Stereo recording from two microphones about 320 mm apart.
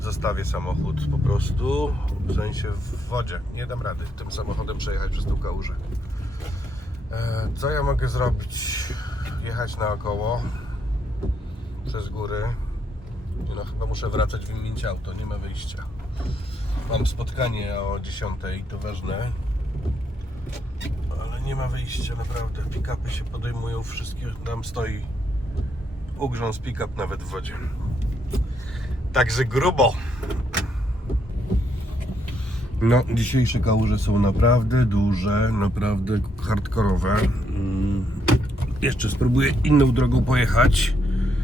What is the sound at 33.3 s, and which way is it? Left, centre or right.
Speech, left.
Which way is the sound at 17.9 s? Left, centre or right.
Centre.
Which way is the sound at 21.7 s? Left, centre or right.
Centre.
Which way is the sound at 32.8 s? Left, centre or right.
Centre.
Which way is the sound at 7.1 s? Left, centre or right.
Centre.